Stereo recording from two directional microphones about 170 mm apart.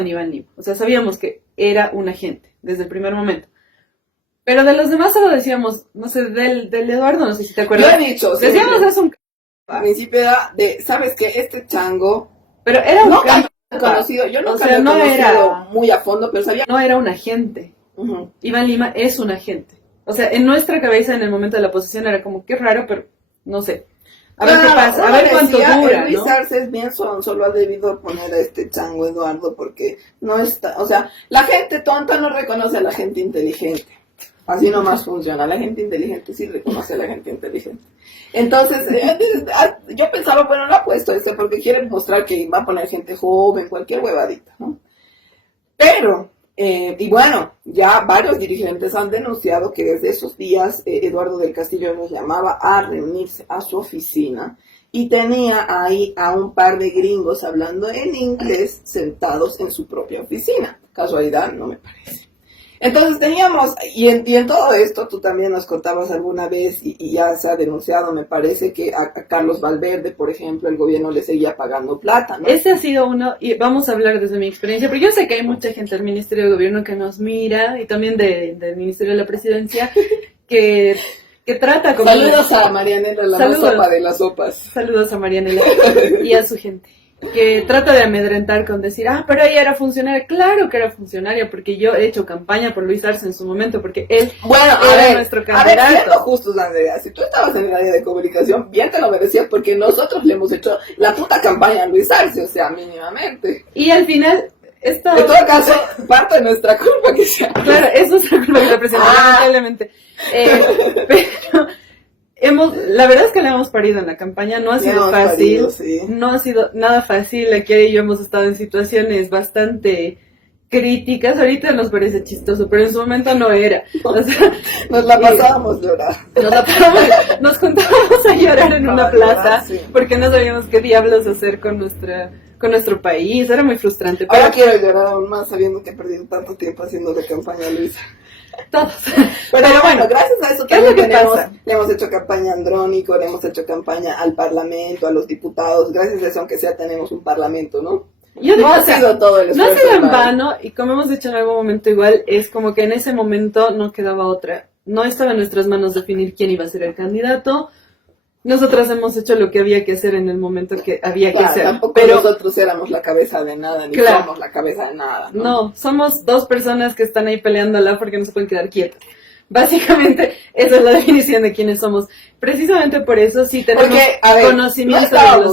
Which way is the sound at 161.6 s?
25° left (ahead or behind).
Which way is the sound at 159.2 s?
10° right (ahead or behind).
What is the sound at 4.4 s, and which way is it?
A woman's voice, 10° right (ahead or behind).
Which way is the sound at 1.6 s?
10° right (ahead or behind).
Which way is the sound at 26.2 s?
20° left (ahead or behind).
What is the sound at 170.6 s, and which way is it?
Speech, 10° right (ahead or behind).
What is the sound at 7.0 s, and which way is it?
A woman's voice, 10° right (ahead or behind).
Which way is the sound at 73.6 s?
5° right (ahead or behind).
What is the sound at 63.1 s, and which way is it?
Speech, 30° left (ahead or behind).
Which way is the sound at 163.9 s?
10° right (ahead or behind).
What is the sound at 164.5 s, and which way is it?
Speech, 25° left (ahead or behind).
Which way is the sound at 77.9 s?
10° right (ahead or behind).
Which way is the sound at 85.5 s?
25° left (ahead or behind).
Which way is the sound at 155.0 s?
10° right (ahead or behind).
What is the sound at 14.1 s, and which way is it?
Speech, 25° left (ahead or behind).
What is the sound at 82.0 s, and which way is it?
A woman's voice, 30° left (ahead or behind).